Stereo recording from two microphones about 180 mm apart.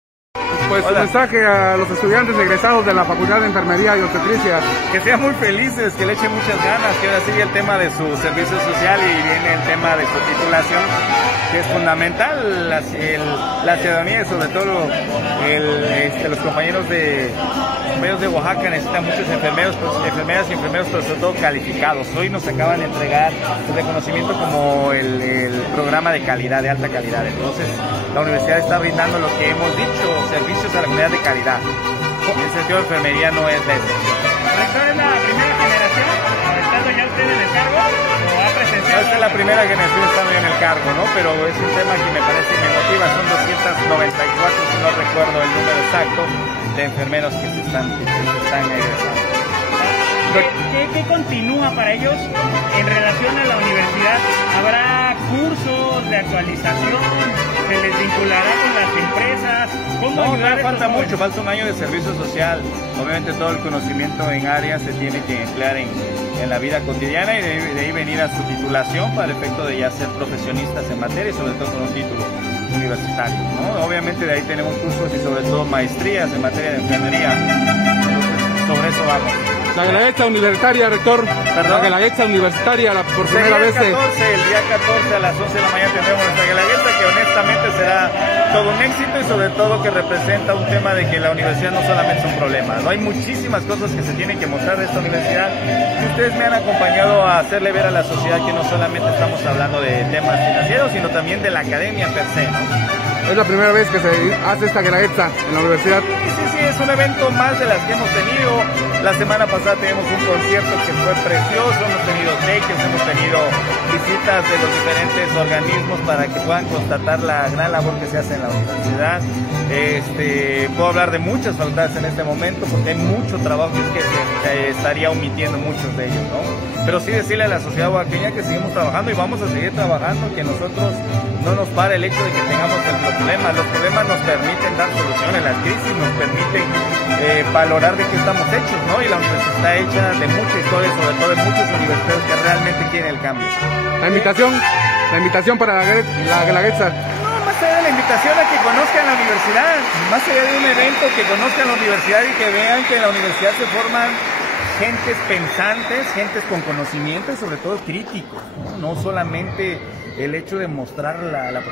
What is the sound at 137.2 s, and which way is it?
Speech, 15° right (ahead or behind).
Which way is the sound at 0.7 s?
5° right (ahead or behind).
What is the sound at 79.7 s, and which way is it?
Speech, 30° right (ahead or behind).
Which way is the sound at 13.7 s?
10° right (ahead or behind).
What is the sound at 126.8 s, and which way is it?
Music, 5° right (ahead or behind).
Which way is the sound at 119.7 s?
Centre (ahead or behind).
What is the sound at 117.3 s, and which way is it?
Speech, 15° right (ahead or behind).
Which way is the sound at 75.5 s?
5° right (ahead or behind).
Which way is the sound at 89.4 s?
10° right (ahead or behind).